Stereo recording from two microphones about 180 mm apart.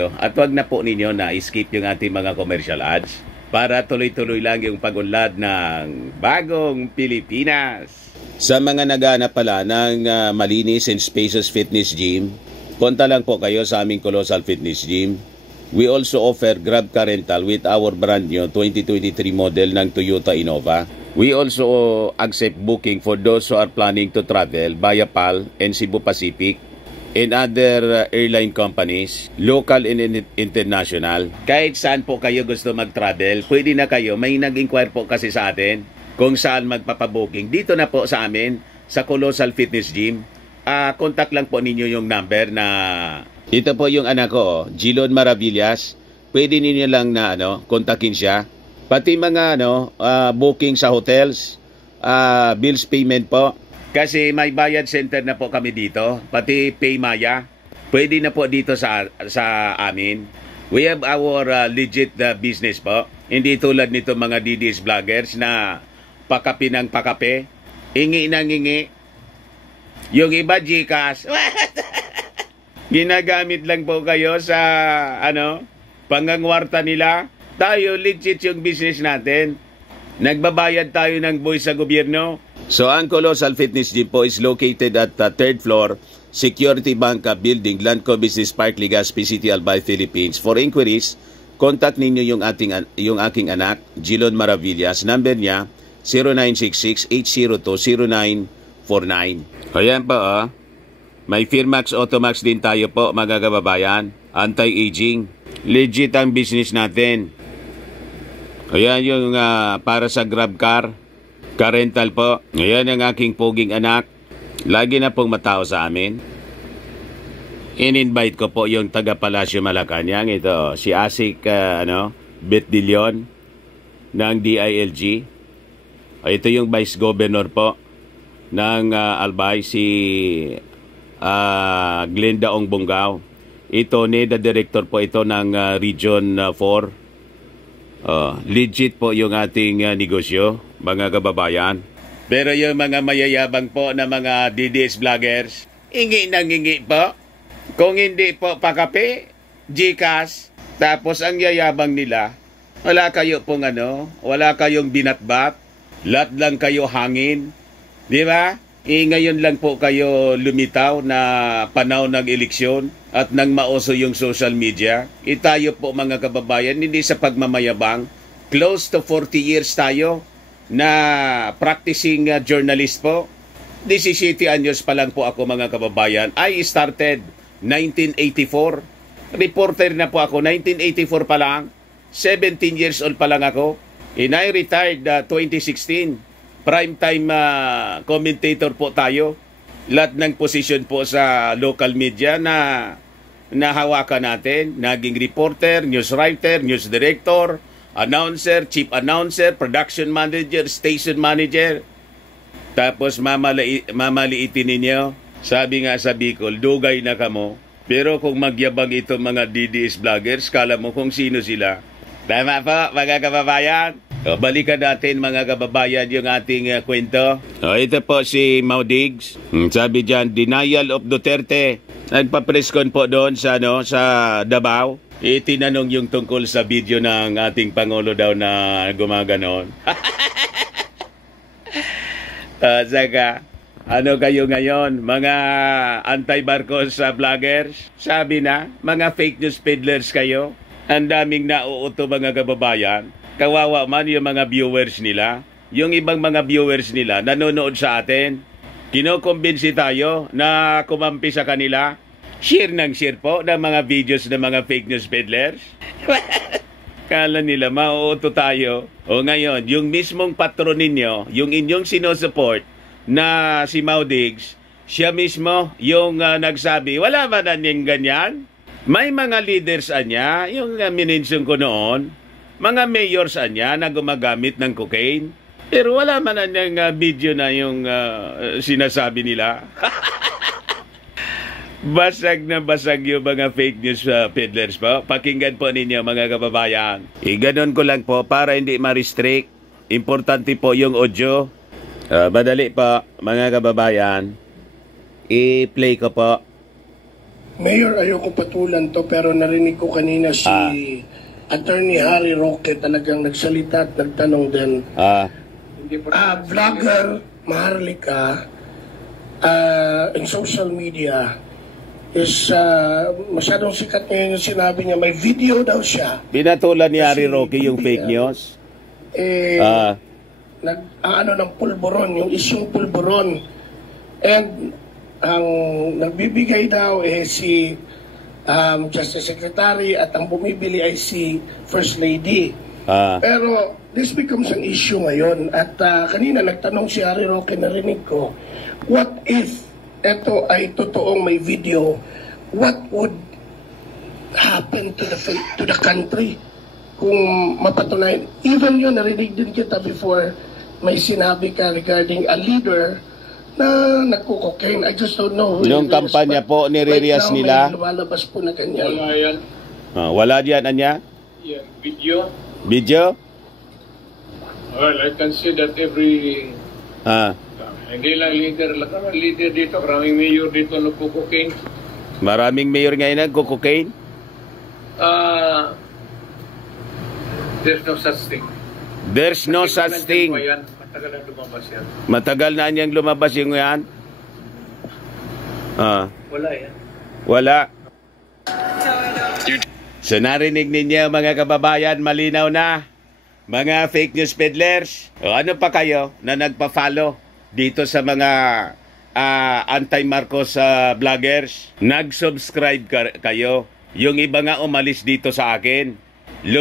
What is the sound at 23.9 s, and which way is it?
Speech, 15° right (ahead or behind).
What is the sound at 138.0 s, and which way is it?
Speech, 5° left (ahead or behind).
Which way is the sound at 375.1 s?
30° left (ahead or behind).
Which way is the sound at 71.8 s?
10° right (ahead or behind).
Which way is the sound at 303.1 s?
50° left (ahead or behind).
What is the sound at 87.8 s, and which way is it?
A man's voice, 10° right (ahead or behind).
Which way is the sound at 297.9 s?
35° left (ahead or behind).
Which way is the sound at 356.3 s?
15° right (ahead or behind).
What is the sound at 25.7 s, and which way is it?
Speech, 25° left (ahead or behind).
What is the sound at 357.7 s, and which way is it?
Speech, 40° left (ahead or behind).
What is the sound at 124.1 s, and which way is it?
Speech, 10° left (ahead or behind).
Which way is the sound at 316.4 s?
10° right (ahead or behind).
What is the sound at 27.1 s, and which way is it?
Speech, 10° right (ahead or behind).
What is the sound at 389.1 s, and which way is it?
A man's voice, centre (ahead or behind).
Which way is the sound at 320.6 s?
30° left (ahead or behind).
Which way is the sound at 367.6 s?
50° left (ahead or behind).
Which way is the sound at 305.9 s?
25° left (ahead or behind).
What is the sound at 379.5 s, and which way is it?
A man's voice, 45° left (ahead or behind).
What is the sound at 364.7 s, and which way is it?
A man's voice, 40° left (ahead or behind).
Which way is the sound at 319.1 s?
25° left (ahead or behind).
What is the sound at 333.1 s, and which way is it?
A man's voice, 30° left (ahead or behind).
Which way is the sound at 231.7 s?
5° right (ahead or behind).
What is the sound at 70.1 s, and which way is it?
Speech, 10° right (ahead or behind).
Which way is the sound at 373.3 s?
25° left (ahead or behind).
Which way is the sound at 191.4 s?
5° right (ahead or behind).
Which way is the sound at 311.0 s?
35° left (ahead or behind).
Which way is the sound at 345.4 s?
60° right (ahead or behind).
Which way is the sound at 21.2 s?
20° left (ahead or behind).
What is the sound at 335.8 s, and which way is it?
Speech, 35° left (ahead or behind).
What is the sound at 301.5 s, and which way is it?
Speech, 35° left (ahead or behind).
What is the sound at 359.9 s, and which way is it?
Speech, 5° right (ahead or behind).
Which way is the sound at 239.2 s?
10° right (ahead or behind).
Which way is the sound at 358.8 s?
40° left (ahead or behind).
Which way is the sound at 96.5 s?
25° left (ahead or behind).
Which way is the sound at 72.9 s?
5° right (ahead or behind).